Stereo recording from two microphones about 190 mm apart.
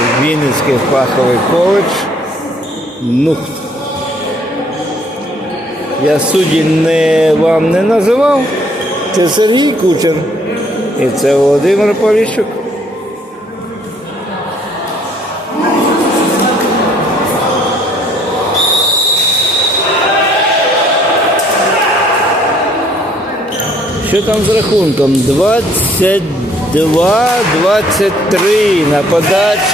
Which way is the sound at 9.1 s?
20° right (ahead or behind).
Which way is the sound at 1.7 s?
Centre (ahead or behind).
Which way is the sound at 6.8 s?
5° right (ahead or behind).